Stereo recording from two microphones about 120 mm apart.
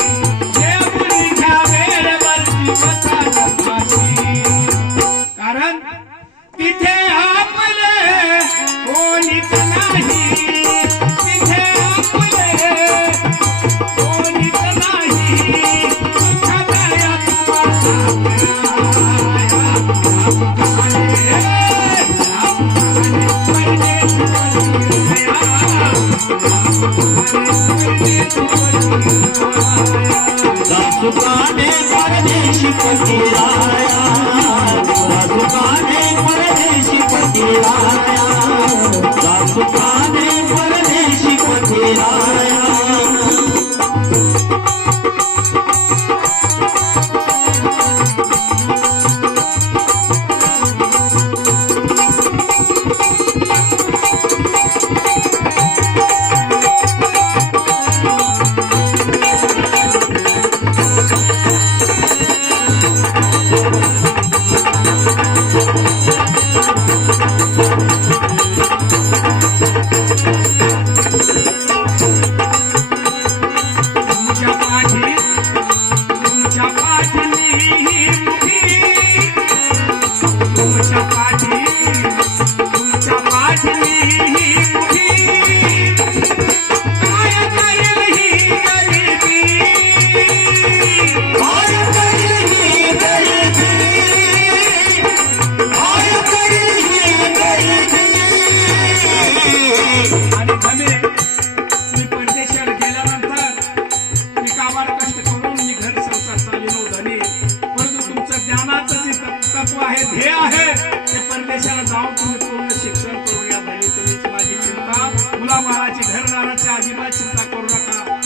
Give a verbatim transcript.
कारण तिथे आपले कोणीच नाही, तिथे आपले कोणीच नाही, सुखाच्या सुखाने परदेशी पतिराया, सुखाने परदेशी पतिराया, सुखाने परदेशी पतिराया। शिक्षण करून या, तुम्हीच माझी चिंता, मुलाबाळाची घरदाराची अजिबात चिंता करू नका।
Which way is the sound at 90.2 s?
25° right (ahead or behind).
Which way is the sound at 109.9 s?
30° right (ahead or behind).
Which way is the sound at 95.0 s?
30° right (ahead or behind).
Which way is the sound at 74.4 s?
20° right (ahead or behind).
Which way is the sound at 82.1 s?
25° right (ahead or behind).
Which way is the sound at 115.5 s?
25° right (ahead or behind).